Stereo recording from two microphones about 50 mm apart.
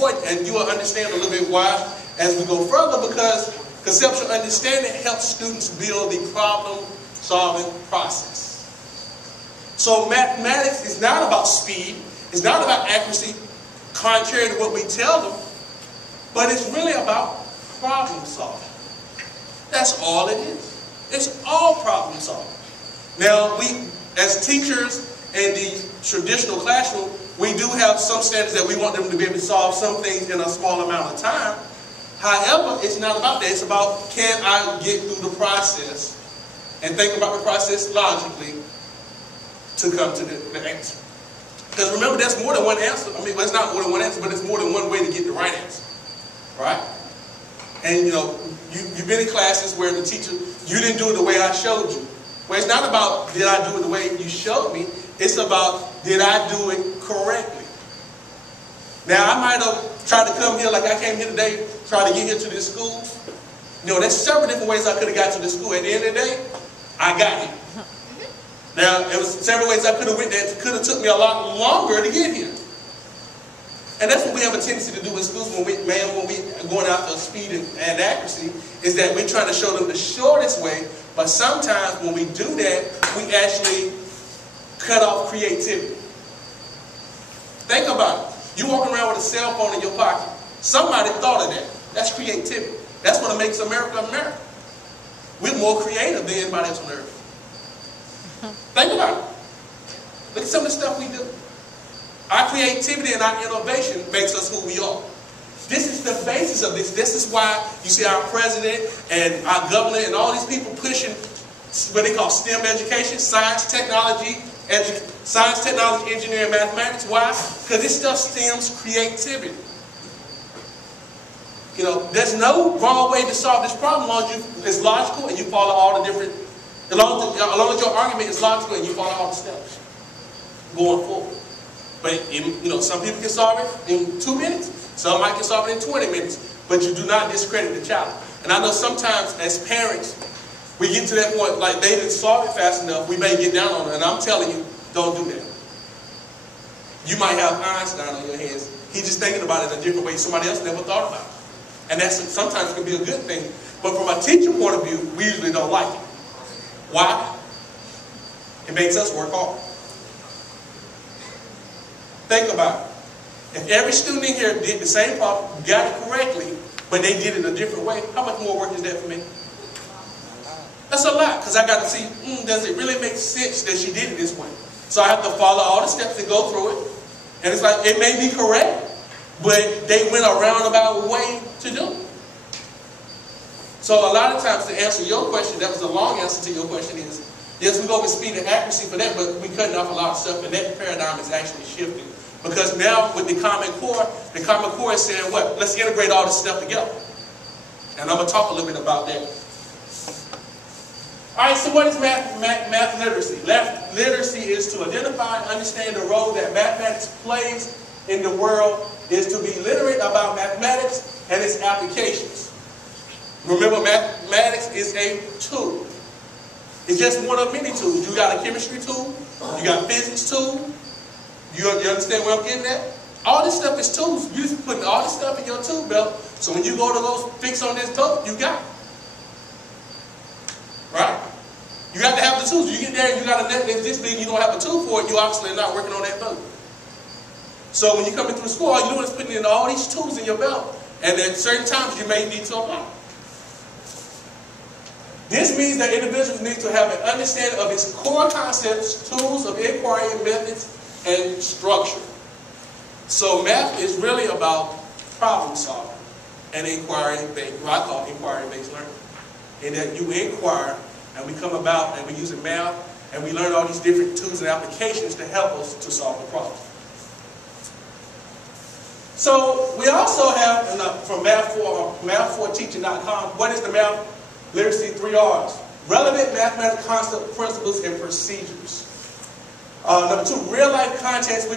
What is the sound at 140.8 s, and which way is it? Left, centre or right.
A man's voice, centre.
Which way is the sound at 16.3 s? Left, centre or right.
Centre.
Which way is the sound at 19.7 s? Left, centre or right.
Centre.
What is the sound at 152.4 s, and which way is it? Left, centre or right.
A man's voice, centre.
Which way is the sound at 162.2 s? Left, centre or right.
Centre.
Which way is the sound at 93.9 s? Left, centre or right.
Centre.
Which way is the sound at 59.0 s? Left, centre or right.
Centre.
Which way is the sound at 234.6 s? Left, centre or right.
Centre.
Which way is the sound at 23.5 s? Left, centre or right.
Centre.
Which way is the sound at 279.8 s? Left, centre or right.
Centre.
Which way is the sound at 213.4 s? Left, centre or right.
Centre.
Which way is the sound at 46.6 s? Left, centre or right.
Centre.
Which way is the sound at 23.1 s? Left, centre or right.
Centre.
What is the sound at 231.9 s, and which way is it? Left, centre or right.
A man's voice, centre.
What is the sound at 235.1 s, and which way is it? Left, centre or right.
A man's voice, centre.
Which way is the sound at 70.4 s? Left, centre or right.
Centre.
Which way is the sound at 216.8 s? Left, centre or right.
Centre.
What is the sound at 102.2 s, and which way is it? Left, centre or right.
Speech, centre.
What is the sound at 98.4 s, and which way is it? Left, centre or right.
A woman's voice, centre.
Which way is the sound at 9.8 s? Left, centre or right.
Centre.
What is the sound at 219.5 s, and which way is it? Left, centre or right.
A man's voice, centre.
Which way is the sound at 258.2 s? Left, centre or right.
Centre.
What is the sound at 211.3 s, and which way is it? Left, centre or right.
A man's voice, right.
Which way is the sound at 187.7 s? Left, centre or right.
Centre.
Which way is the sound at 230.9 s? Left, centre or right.
Centre.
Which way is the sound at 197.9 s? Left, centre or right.
Centre.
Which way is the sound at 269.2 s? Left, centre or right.
Centre.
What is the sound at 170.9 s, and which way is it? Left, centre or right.
A woman's voice, centre.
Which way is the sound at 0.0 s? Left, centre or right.
Centre.